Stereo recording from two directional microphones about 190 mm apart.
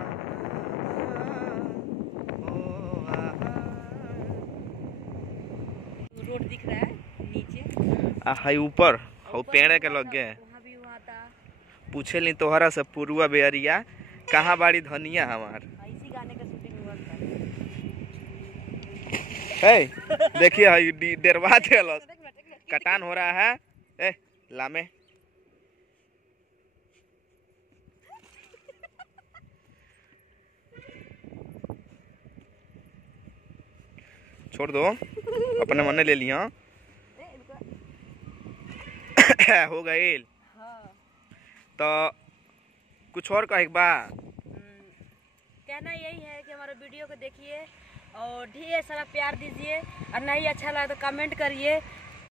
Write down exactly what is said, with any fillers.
Road दिख रहा है नीचे, हाई ऊपर वो पेड़ के लगे पूछे ली तोहरा से पुरुआ बेरिया कहाँ बाड़ी धनिया हमार। इसी गाने का शूटिंग हुआ था। देखिए डेरवा कटान हो रहा है। ए लामे छोड़ दो, अपने मन ले लिया हो गई। तो कुछ और कहे बा? कहना यही है कि हमारे वीडियो को देखिए और ढेर सारा प्यार दीजिए, और नहीं अच्छा लगा तो कमेंट करिए।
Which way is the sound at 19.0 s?
45° left (ahead or behind).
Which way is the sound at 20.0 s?
15° right (ahead or behind).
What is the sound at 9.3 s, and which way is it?
Speech, centre (ahead or behind).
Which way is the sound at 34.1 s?
5° left (ahead or behind).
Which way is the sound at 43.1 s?
10° left (ahead or behind).